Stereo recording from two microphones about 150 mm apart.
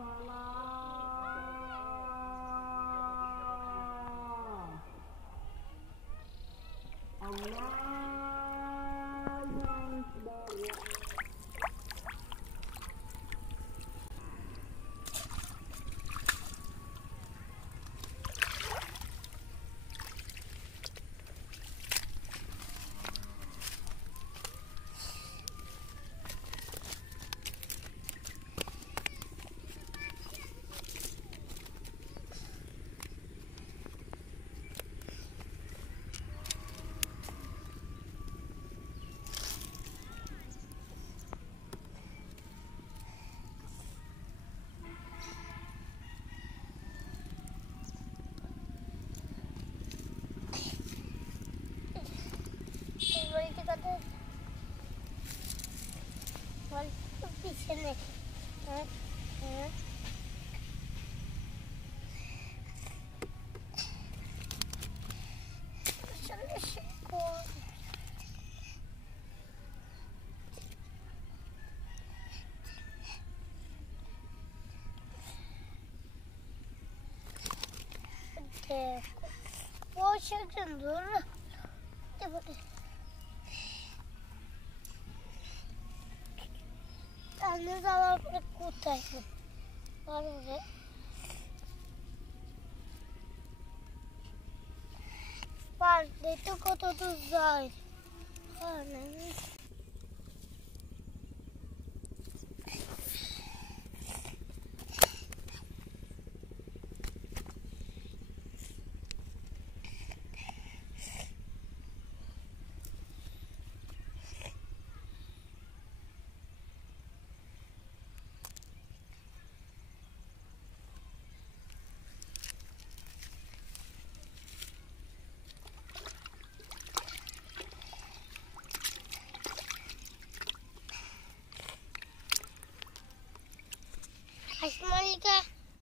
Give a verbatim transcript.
পিছনে হ্যাঁ হ্যাঁ o şekilde anne zaman kuttaydı. Var oraya. Var dedi kota tuzay. Anne. Asmalika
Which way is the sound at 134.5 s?
55° right (ahead or behind).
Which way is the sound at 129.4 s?
50° right (ahead or behind).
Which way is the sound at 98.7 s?
40° right (ahead or behind).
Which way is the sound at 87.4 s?
35° right (ahead or behind).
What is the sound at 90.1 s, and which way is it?
Speech, 30° right (ahead or behind).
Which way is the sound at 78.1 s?
45° right (ahead or behind).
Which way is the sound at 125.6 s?
30° right (ahead or behind).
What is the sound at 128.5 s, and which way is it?
Trickle, 30° right (ahead or behind).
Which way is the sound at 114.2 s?
60° right (ahead or behind).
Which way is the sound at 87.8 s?
20° right (ahead or behind).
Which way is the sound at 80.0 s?
5° right (ahead or behind).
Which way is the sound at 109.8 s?
55° right (ahead or behind).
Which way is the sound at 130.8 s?
35° right (ahead or behind).